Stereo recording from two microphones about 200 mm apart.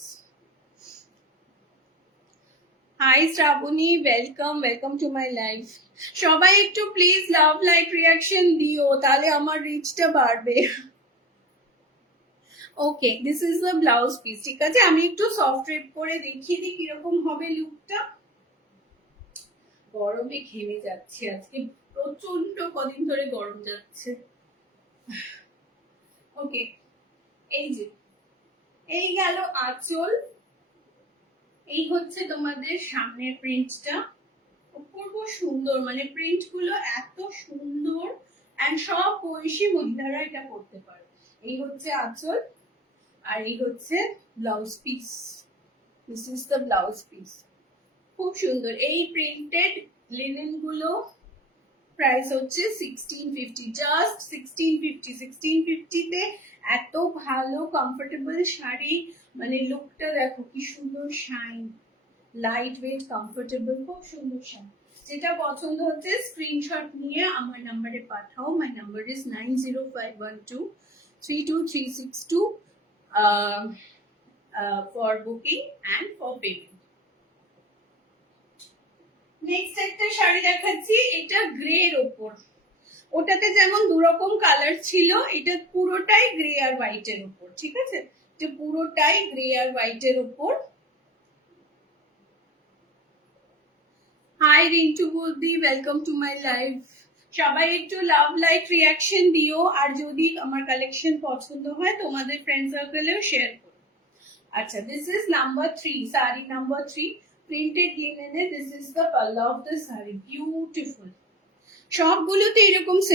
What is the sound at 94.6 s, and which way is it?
A woman's voice, 15° right (ahead or behind).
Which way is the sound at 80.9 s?
10° right (ahead or behind).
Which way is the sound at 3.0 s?
15° right (ahead or behind).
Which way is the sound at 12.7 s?
20° right (ahead or behind).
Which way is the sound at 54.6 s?
10° right (ahead or behind).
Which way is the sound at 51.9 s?
10° right (ahead or behind).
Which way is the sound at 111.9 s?
15° right (ahead or behind).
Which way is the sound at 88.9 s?
15° right (ahead or behind).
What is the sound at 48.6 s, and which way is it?
A woman's voice, 15° right (ahead or behind).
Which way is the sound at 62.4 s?
10° right (ahead or behind).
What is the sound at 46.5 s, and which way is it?
A woman's voice, 15° right (ahead or behind).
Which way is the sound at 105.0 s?
15° right (ahead or behind).